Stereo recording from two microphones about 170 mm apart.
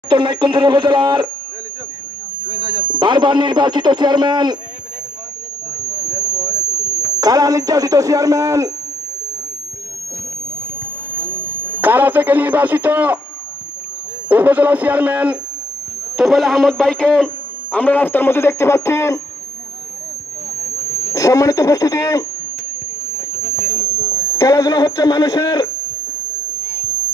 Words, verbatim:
নাইকুঞ্জুর উপজেলার বারবার নির্বাচিত চেয়ারম্যান, কারা নির্বাচিত চেয়ারম্যান, কারা থেকে নির্বাচিত উপজেলা চেয়ারম্যান তোফায়েল আহমদ ভাইকে আমরা রাস্তার মধ্যে দেখতে পাচ্ছি। সম্মানিত উপস্থিতি, খেলাধুলা হচ্ছে মানুষের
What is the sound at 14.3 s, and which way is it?
Speech, 10° right (ahead or behind).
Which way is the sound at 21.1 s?
20° left (ahead or behind).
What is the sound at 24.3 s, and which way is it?
Speech, 20° left (ahead or behind).